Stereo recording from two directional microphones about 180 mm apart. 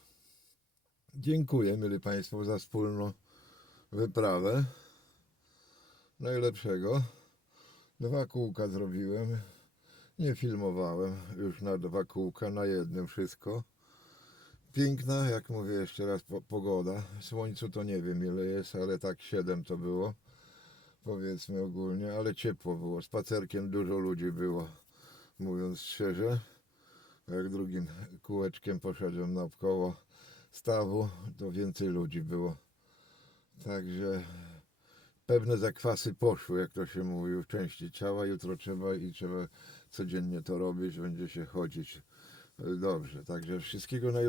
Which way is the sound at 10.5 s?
25° left (ahead or behind).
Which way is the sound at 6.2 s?
25° left (ahead or behind).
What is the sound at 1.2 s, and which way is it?
Speech, 25° left (ahead or behind).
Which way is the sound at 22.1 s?
25° left (ahead or behind).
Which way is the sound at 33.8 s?
25° left (ahead or behind).